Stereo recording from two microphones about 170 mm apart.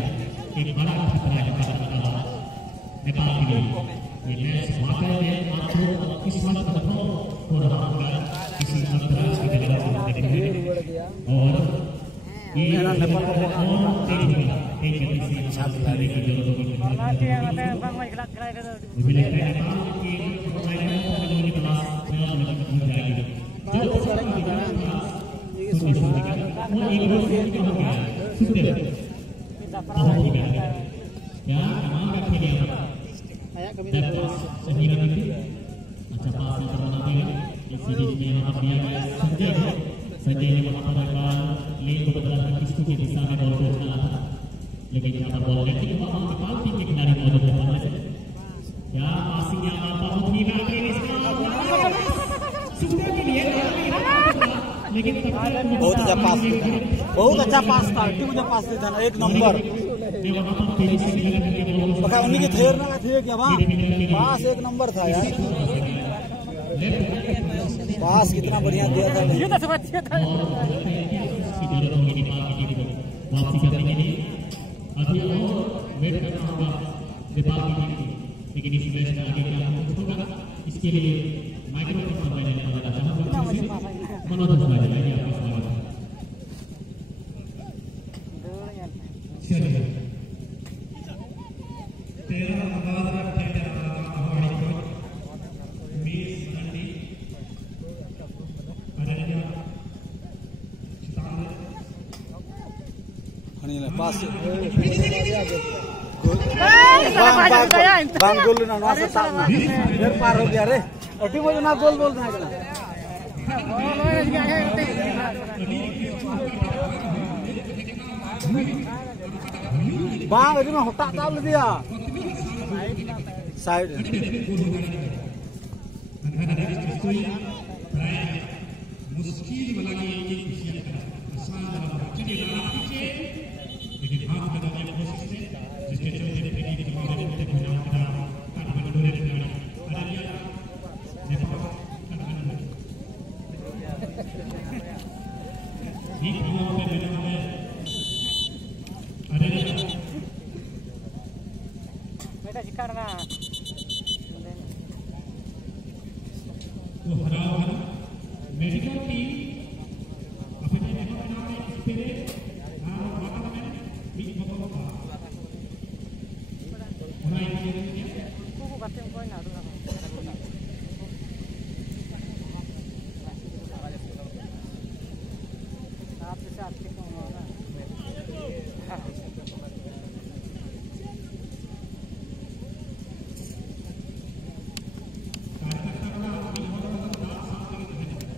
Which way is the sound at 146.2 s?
50° left (ahead or behind).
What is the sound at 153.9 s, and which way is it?
Vehicle, centre (ahead or behind).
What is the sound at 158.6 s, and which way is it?
Music, 50° left (ahead or behind).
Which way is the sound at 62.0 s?
45° left (ahead or behind).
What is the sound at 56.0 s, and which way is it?
A man's voice, 45° left (ahead or behind).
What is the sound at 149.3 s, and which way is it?
Sheep, 50° left (ahead or behind).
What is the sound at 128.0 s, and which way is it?
Speech, 60° left (ahead or behind).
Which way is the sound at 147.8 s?
Centre (ahead or behind).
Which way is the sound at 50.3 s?
45° left (ahead or behind).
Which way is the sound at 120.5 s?
10° left (ahead or behind).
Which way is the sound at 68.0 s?
60° left (ahead or behind).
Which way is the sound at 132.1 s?
55° left (ahead or behind).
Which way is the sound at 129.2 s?
70° left (ahead or behind).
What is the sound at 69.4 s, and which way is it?
Speech, 25° left (ahead or behind).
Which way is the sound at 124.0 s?
65° left (ahead or behind).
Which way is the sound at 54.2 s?
20° left (ahead or behind).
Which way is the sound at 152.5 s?
10° left (ahead or behind).